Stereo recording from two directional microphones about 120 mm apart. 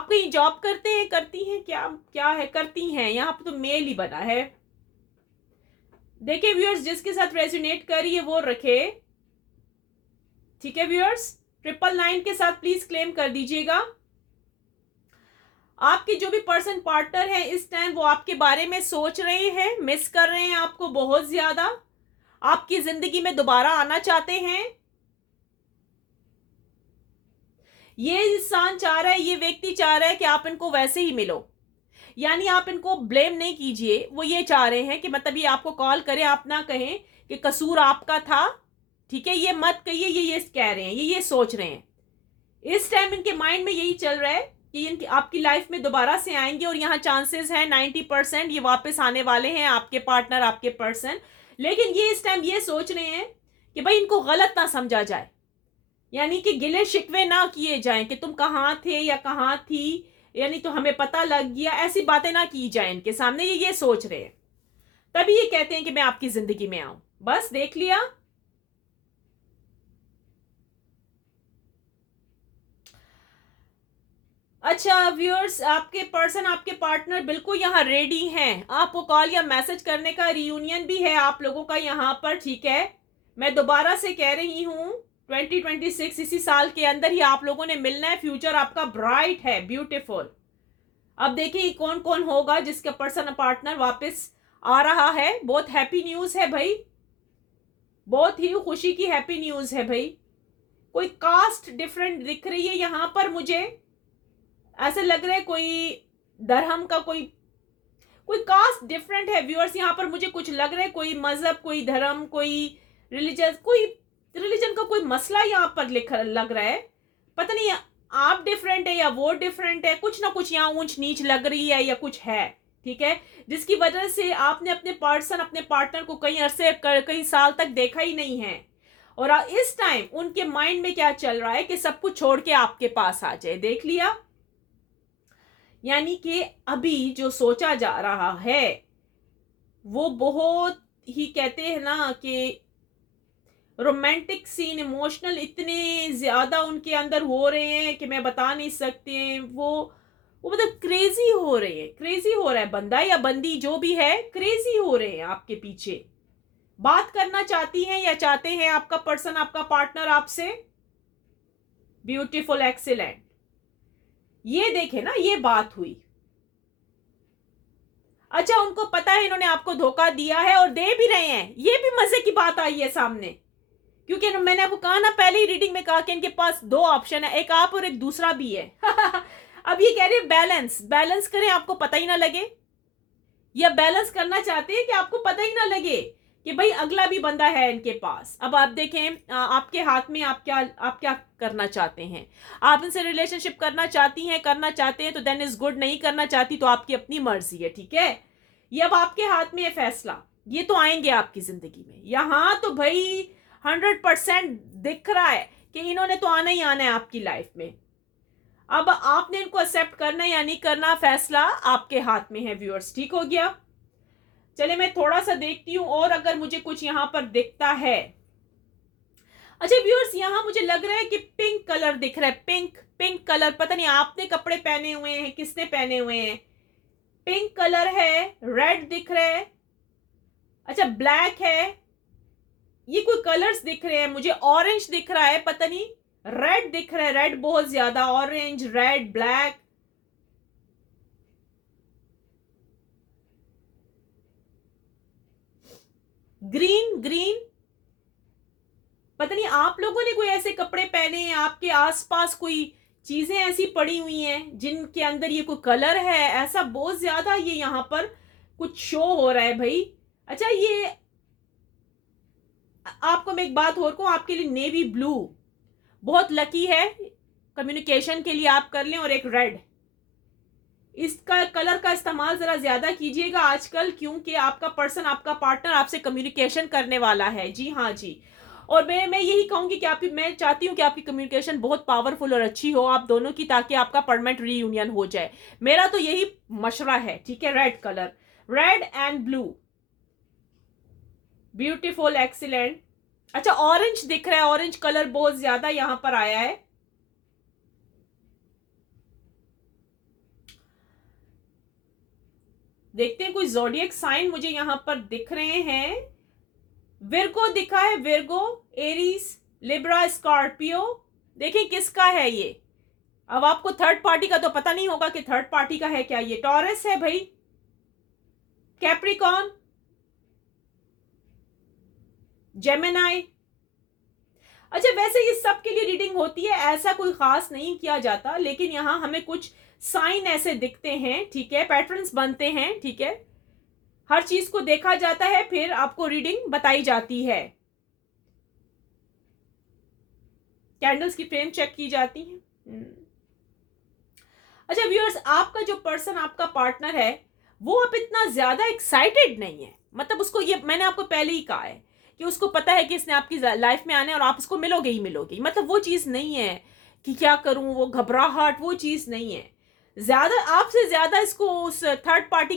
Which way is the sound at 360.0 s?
20° left (ahead or behind).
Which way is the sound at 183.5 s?
20° left (ahead or behind).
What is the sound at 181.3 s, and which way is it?
A woman's voice, 20° left (ahead or behind).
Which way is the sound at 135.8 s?
20° left (ahead or behind).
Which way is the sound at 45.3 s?
15° left (ahead or behind).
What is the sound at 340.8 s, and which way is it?
A woman's voice, 20° left (ahead or behind).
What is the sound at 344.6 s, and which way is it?
A woman's voice, 20° left (ahead or behind).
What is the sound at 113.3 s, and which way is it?
Speech, 20° left (ahead or behind).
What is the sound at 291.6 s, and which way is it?
A woman's voice, 15° left (ahead or behind).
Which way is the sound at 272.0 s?
20° left (ahead or behind).